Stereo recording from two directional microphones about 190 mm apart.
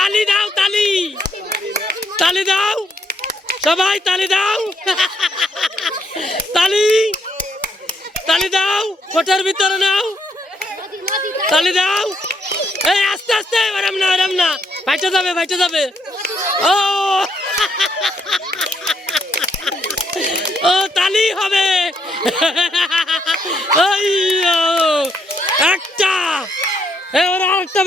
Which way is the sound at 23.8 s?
5° right (ahead or behind).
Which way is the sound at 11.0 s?
45° right (ahead or behind).